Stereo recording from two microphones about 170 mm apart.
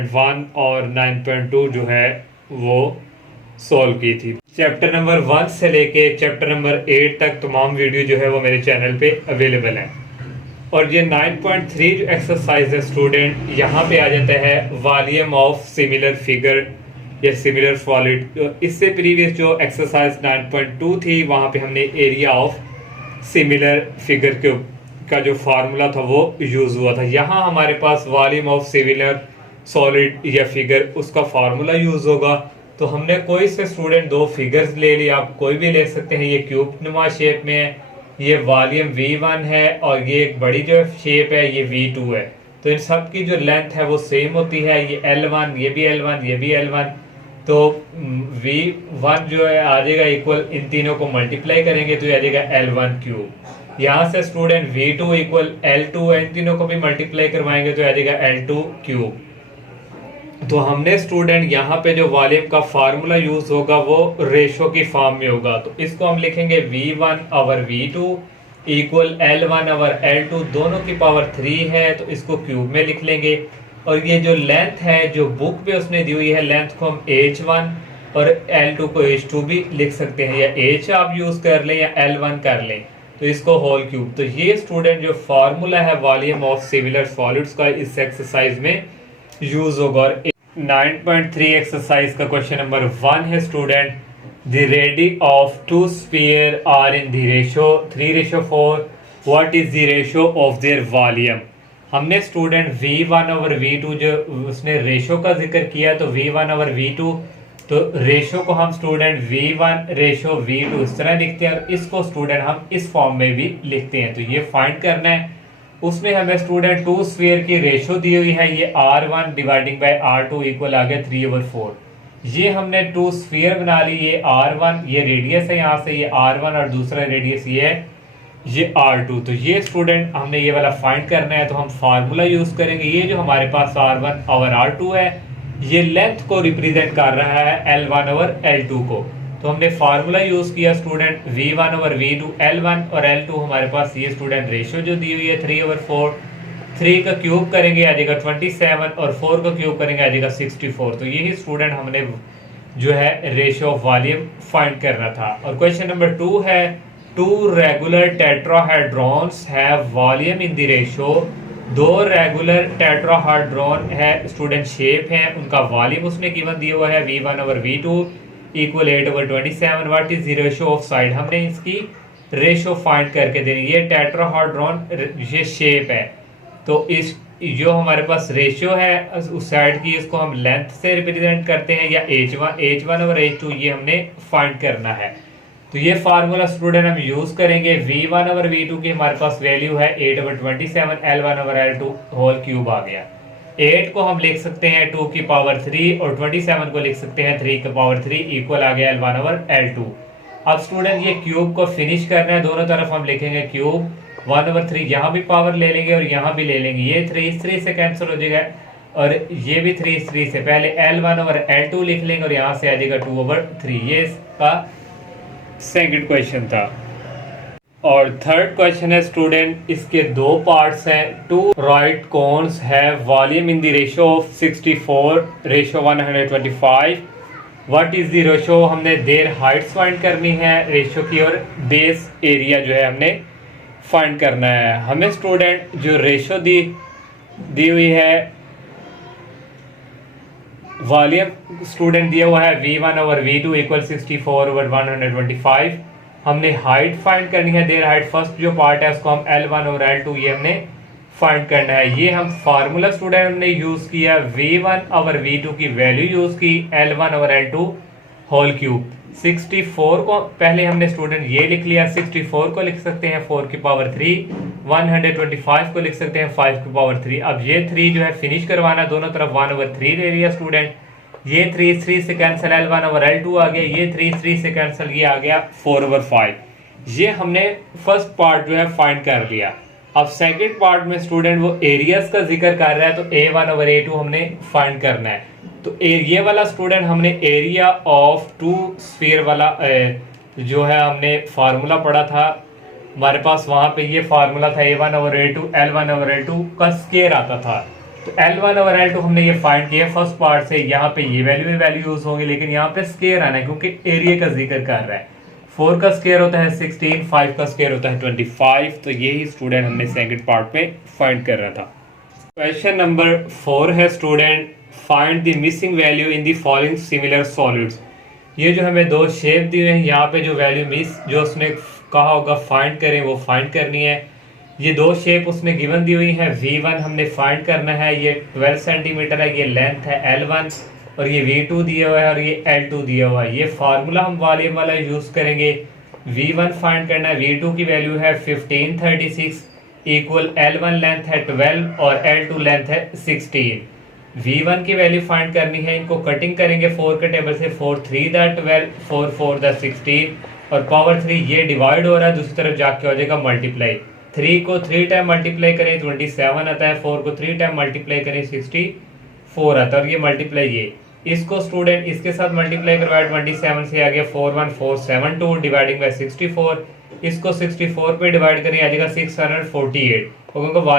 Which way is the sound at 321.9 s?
40° right (ahead or behind).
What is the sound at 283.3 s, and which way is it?
Speech, 25° right (ahead or behind).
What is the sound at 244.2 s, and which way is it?
A man's voice, 25° right (ahead or behind).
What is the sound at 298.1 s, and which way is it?
Speech, 20° right (ahead or behind).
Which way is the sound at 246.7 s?
20° right (ahead or behind).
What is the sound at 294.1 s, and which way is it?
Speech, 20° right (ahead or behind).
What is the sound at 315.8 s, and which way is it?
Speech, 45° right (ahead or behind).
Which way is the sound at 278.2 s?
35° right (ahead or behind).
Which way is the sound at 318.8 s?
40° right (ahead or behind).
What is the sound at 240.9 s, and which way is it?
Speech, 40° right (ahead or behind).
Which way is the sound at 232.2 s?
35° right (ahead or behind).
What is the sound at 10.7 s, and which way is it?
Speech, 45° right (ahead or behind).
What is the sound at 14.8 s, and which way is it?
Speech, 40° right (ahead or behind).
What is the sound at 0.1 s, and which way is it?
Speech, 45° right (ahead or behind).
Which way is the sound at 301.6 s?
20° right (ahead or behind).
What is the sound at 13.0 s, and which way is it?
Speech, 45° right (ahead or behind).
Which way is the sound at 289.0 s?
40° right (ahead or behind).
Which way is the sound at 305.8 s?
20° right (ahead or behind).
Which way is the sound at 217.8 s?
40° right (ahead or behind).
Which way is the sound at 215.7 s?
45° right (ahead or behind).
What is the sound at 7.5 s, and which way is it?
Speech, 40° right (ahead or behind).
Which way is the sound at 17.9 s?
45° right (ahead or behind).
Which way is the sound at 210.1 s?
20° right (ahead or behind).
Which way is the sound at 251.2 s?
20° right (ahead or behind).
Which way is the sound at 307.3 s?
40° right (ahead or behind).